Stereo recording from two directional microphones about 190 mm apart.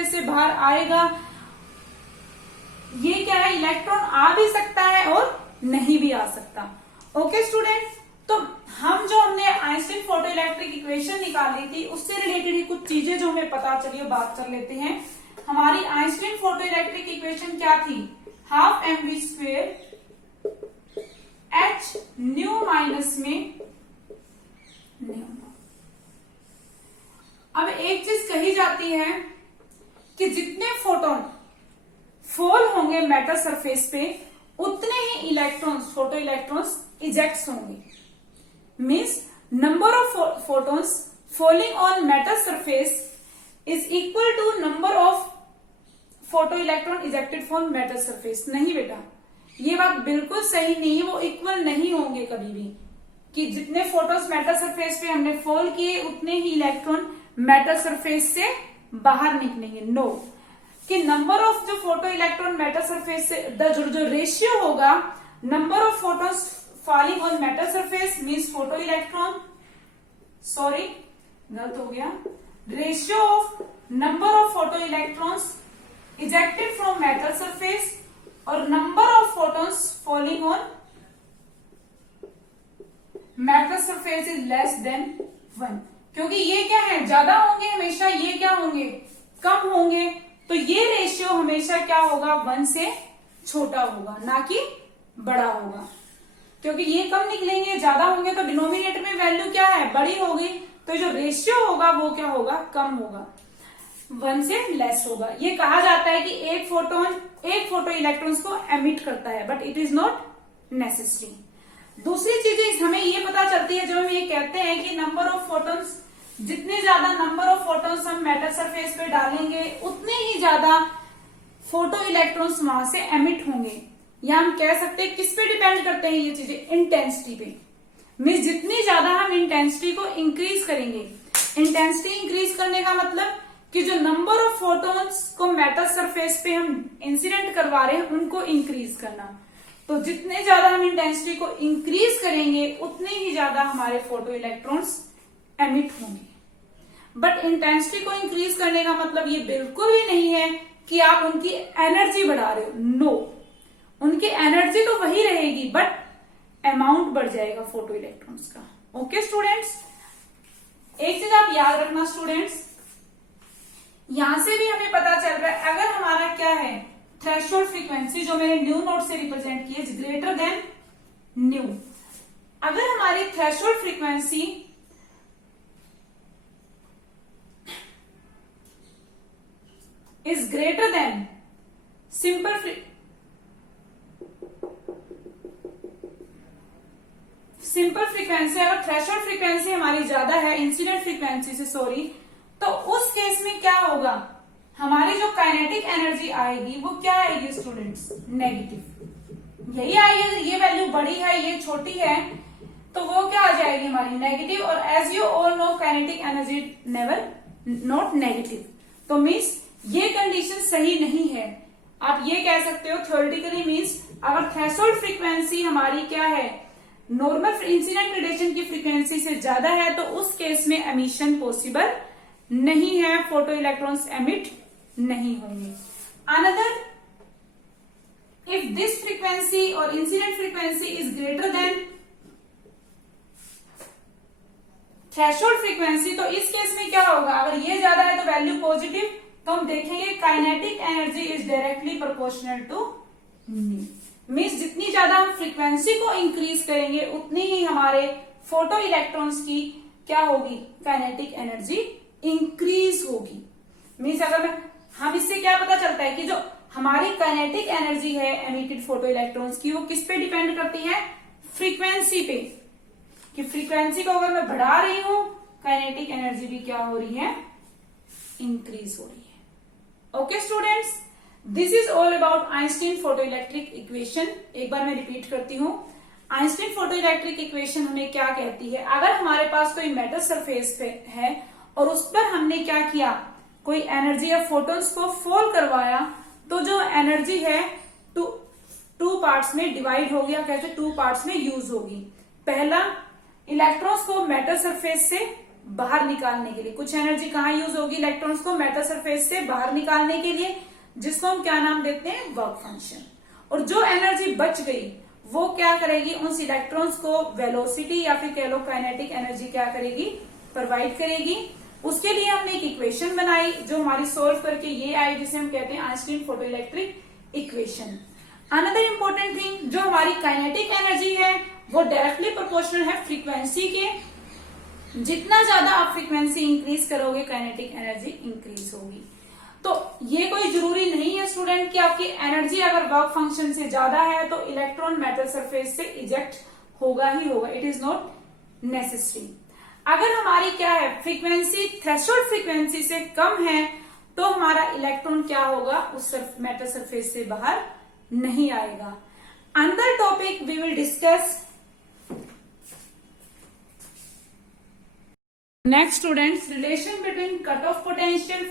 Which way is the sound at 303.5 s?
15° right (ahead or behind).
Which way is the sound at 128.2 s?
10° right (ahead or behind).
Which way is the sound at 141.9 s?
20° right (ahead or behind).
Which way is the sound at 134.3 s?
20° right (ahead or behind).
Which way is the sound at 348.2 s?
15° right (ahead or behind).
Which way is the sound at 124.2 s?
20° right (ahead or behind).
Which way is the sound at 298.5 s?
15° right (ahead or behind).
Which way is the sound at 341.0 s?
10° right (ahead or behind).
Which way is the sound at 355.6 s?
30° right (ahead or behind).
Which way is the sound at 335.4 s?
10° right (ahead or behind).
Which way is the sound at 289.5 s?
15° right (ahead or behind).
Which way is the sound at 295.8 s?
15° right (ahead or behind).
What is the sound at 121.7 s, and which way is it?
A woman's voice, 20° right (ahead or behind).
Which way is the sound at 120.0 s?
20° right (ahead or behind).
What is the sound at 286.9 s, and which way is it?
A woman's voice, 15° right (ahead or behind).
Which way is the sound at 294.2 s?
10° right (ahead or behind).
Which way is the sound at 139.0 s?
10° right (ahead or behind).